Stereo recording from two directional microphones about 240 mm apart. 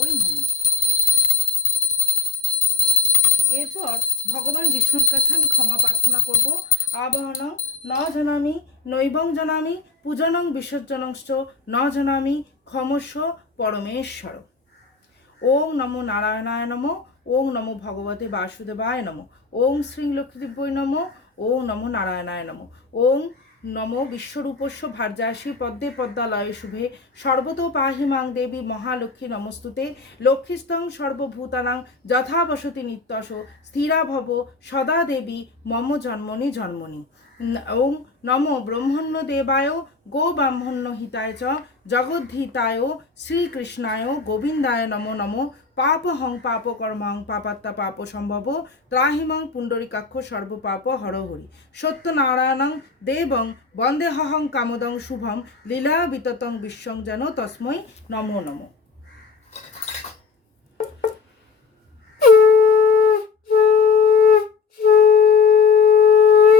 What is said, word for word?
ওই নমঃ। এরপর ভগবান বিষ্ণুর কাছে আমি ক্ষমা প্রার্থনা করব। আবাহনং ন জানামি নৈবং জানামি পূজনং বিসর্জনংশ্চ ন জানামি ক্ষমস্ব পরমেশ্বর। ওং নমো নারায়ণায় নমঃ। ওং নমো ভগবতে বাসুদেবায় নমঃ। ওং শ্রী লক্ষ্মীদেব্যৈ নমঃ। ওং নমো নারায়ণায় নমঃ। ওং নমো বিশ্বরূপস্য ভার্যাসী পদ্মে পদ্মালয়ে শুভে সর্বতো পাহি মাং দেবী মহালক্ষ্মী নমস্তুতে। লক্ষ্মীস্তং সর্বভূতানাং যথা বসতি নিত্যস স্থিরা ভব সদা দেবী মম জন্মনি জন্মনি। ওং নমো ব্রহ্মণ্য দেবায় গো ব্রাহ্মণ্য হিতায় চ জগদ্ধিতায় শ্রীকৃষ্ণায় গোবিন্দায় নমো নমো। পাপহং পাপকর্মাং পাপাত্তা পাপ সম্ভব ত্রাহিমাং পুণ্ডরিকাক্ষ সর্বপাপ হরহরি। সত্যনারায়ণং দেবং বন্দেহং কামদং শুভম লীলা বিততং বিশ্বং যেন তস্मै নমো নমো।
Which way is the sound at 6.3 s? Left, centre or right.
Left.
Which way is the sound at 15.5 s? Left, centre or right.
Left.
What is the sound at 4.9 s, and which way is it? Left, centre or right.
Speech, left.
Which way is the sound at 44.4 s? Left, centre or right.
Left.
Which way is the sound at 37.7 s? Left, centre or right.
Left.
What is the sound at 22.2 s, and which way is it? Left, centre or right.
A woman's voice, left.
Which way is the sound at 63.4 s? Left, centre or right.
Left.